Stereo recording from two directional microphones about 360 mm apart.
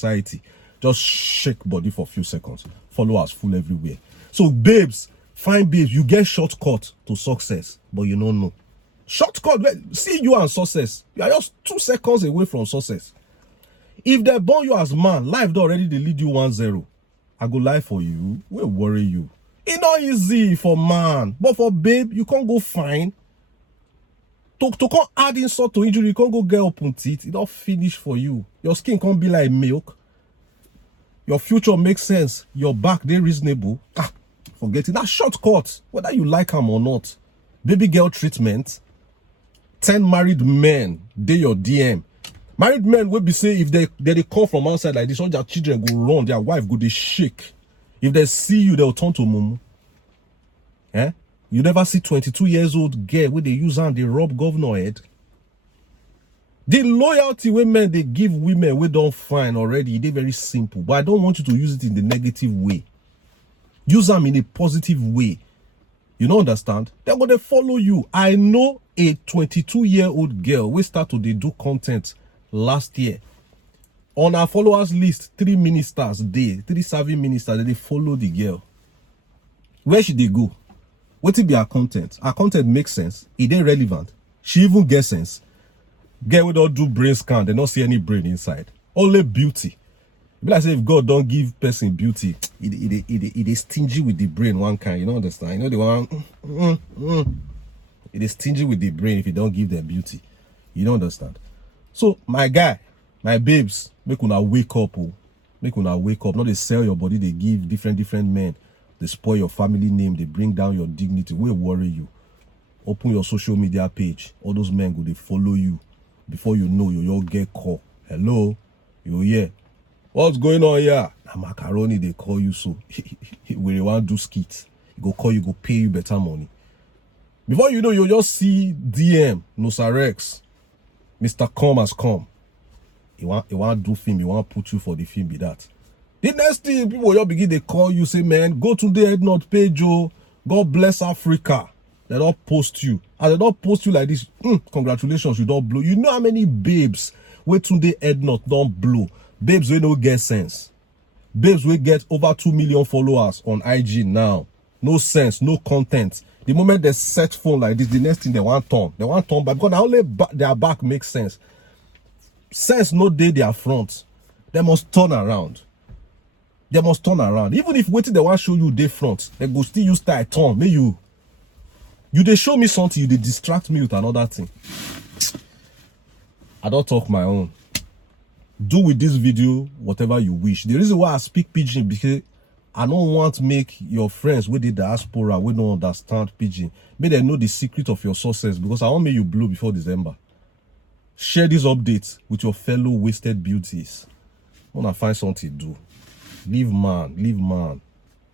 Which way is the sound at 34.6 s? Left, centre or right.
Centre.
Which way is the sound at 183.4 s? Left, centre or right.
Centre.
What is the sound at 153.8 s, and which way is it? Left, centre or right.
A man's voice, centre.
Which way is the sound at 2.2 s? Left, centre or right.
Centre.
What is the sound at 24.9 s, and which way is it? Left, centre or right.
Speech, centre.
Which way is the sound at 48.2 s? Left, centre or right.
Centre.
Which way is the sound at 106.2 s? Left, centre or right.
Centre.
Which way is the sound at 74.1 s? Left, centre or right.
Centre.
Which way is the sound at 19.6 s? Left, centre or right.
Centre.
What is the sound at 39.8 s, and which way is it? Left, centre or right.
Speech, centre.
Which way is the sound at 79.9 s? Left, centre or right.
Centre.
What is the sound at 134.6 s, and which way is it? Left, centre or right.
A man's voice, centre.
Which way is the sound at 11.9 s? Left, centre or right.
Centre.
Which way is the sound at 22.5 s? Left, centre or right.
Centre.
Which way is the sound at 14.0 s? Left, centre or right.
Centre.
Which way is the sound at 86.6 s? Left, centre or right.
Centre.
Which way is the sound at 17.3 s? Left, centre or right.
Centre.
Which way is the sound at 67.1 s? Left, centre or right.
Centre.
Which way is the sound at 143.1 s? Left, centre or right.
Centre.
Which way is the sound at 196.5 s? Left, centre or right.
Centre.